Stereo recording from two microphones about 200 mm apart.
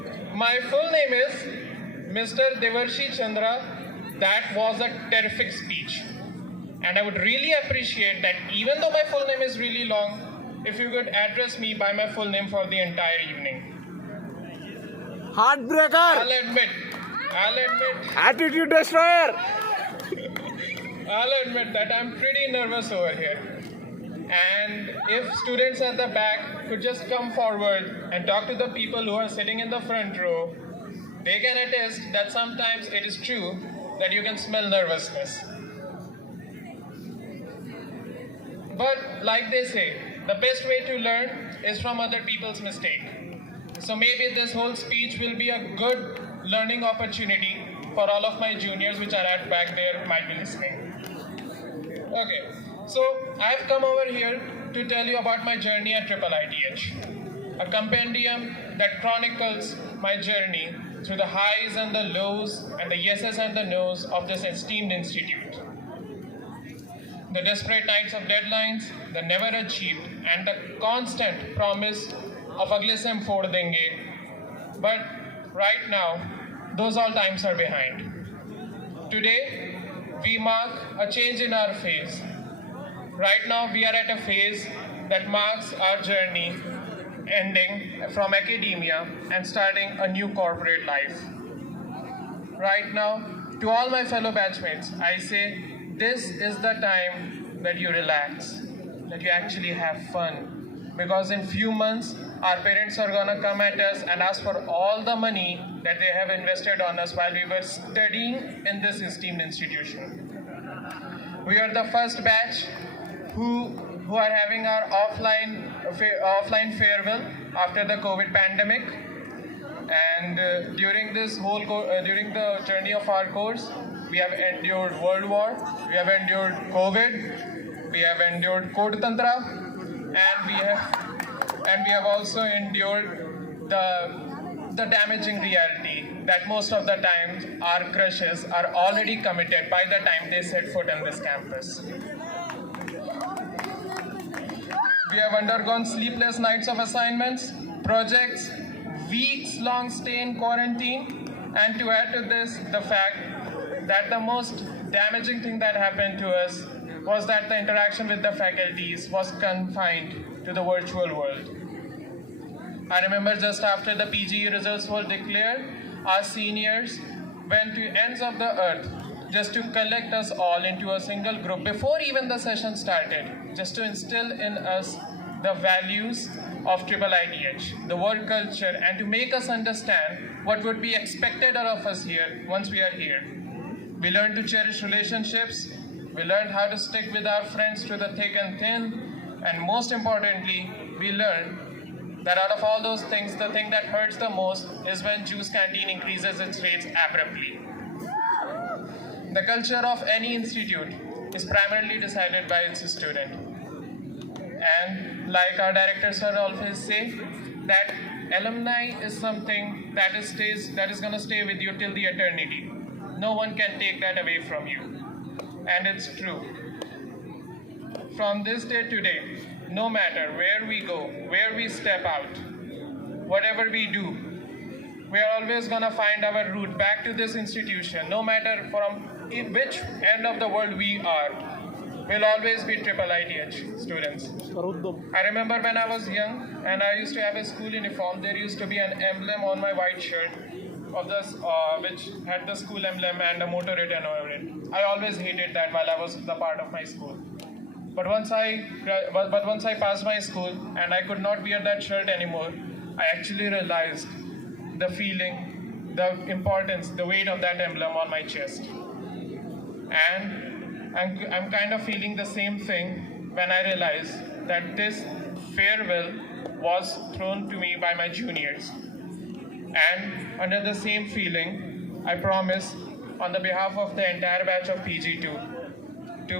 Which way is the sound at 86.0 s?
40° left (ahead or behind).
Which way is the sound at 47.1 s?
35° left (ahead or behind).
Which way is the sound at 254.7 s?
40° left (ahead or behind).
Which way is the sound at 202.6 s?
35° left (ahead or behind).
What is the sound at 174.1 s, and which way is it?
Speech, 25° right (ahead or behind).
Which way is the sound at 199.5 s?
35° left (ahead or behind).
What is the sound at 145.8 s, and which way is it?
A man's voice, 40° left (ahead or behind).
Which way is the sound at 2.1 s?
40° left (ahead or behind).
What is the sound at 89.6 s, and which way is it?
Speech, 20° right (ahead or behind).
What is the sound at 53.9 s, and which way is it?
A man's voice, 40° left (ahead or behind).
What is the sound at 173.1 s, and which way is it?
A man's voice, 35° left (ahead or behind).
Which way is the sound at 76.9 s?
40° left (ahead or behind).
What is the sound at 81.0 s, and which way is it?
A man's voice, 40° left (ahead or behind).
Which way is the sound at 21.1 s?
35° left (ahead or behind).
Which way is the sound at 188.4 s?
25° right (ahead or behind).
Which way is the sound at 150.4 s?
20° right (ahead or behind).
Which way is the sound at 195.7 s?
35° left (ahead or behind).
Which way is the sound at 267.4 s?
40° left (ahead or behind).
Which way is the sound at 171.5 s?
25° right (ahead or behind).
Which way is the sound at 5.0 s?
40° left (ahead or behind).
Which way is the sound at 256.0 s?
20° right (ahead or behind).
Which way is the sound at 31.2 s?
40° left (ahead or behind).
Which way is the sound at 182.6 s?
40° left (ahead or behind).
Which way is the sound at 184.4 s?
40° left (ahead or behind).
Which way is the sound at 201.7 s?
20° right (ahead or behind).